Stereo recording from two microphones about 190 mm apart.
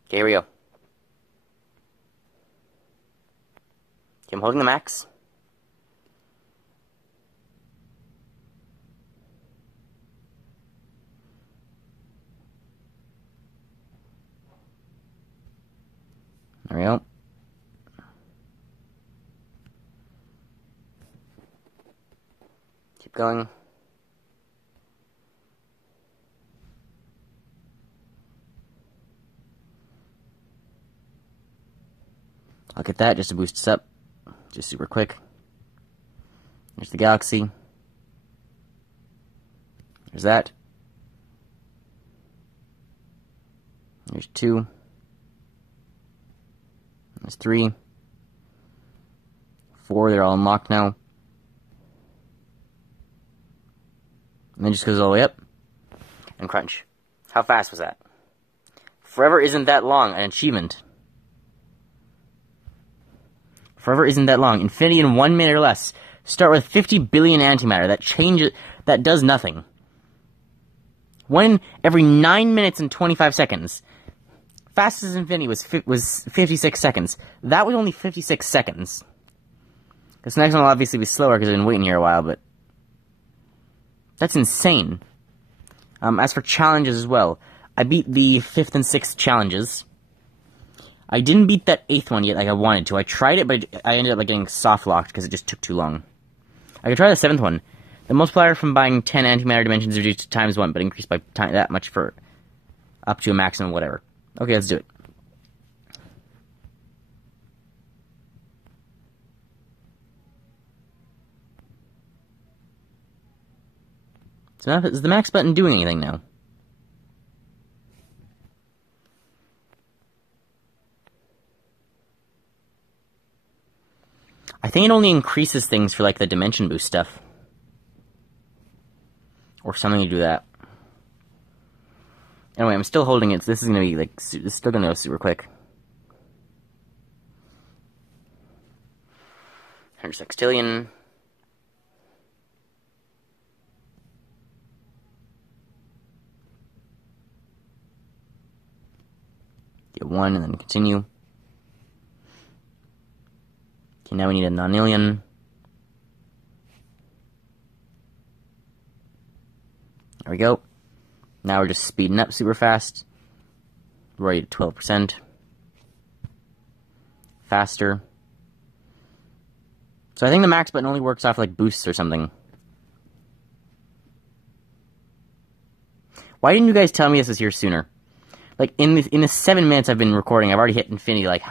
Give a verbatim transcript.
Okay, here we go. Okay, I'm holding the max. There we go. Keep going. I'll get that just to boost us up. Just super quick. There's the Galaxy. There's that. There's two. There's three. Four, they're all unlocked now. And then just goes all the way up. And crunch. How fast was that? Forever isn't that long. An achievement. Forever isn't that long. Infinity in one minute or less. Start with fifty billion antimatter. That changes. That does nothing. One every nine minutes and twenty-five seconds. Fastest infinity was fi was fifty-six seconds. That was only fifty-six seconds. This next one will obviously be slower because I've been waiting here a while, but that's insane. Um, as for challenges as well, I beat the fifth and sixth challenges. I didn't beat that eighth one yet like I wanted to. I tried it, but I ended up like getting soft-locked because it just took too long. I could try the seventh one. The multiplier from buying ten antimatter dimensions reduced to times one, but increased by time that much for up to a maximum whatever. Okay, let's do it. So now, is the max button doing anything now? I think it only increases things for like the dimension boost stuff. Or something to do that. Anyway, I'm still holding it, so this is gonna be like, this is still gonna go super quick. one hundred sextillion. Get one and then continue. Okay, now we need a nonillion. There we go. Now we're just speeding up super fast. We're already at twelve percent. Faster. So I think the max button only works off like boosts or something. Why didn't you guys tell me this was here sooner? Like in the in the seven minutes I've been recording, I've already hit infinity like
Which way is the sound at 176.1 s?
10° right (ahead or behind).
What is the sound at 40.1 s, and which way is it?
Speech, 15° right (ahead or behind).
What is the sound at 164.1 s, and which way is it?
Speech, 15° right (ahead or behind).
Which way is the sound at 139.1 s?
5° right (ahead or behind).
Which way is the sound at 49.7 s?
15° right (ahead or behind).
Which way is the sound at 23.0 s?
15° right (ahead or behind).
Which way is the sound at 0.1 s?
10° right (ahead or behind).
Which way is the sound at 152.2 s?
10° right (ahead or behind).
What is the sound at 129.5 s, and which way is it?
Speech, 15° right (ahead or behind).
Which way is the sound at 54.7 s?
15° right (ahead or behind).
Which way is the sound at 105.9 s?
15° right (ahead or behind).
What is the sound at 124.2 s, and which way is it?
Speech, 10° right (ahead or behind).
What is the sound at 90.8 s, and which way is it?
Speech, 20° right (ahead or behind).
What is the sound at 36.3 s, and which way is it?
Speech, 15° right (ahead or behind).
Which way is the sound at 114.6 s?
15° right (ahead or behind).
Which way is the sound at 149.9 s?
15° right (ahead or behind).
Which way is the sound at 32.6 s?
15° right (ahead or behind).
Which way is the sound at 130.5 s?
5° left (ahead or behind).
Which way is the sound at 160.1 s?
15° right (ahead or behind).